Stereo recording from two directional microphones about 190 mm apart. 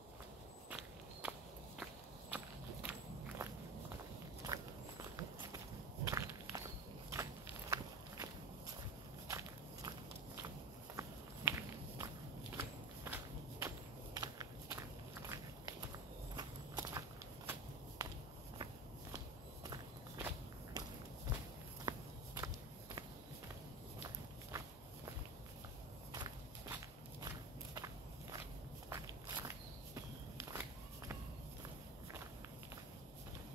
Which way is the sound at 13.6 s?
15° right (ahead or behind).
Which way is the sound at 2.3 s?
5° right (ahead or behind).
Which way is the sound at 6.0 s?
15° right (ahead or behind).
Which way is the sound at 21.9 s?
20° right (ahead or behind).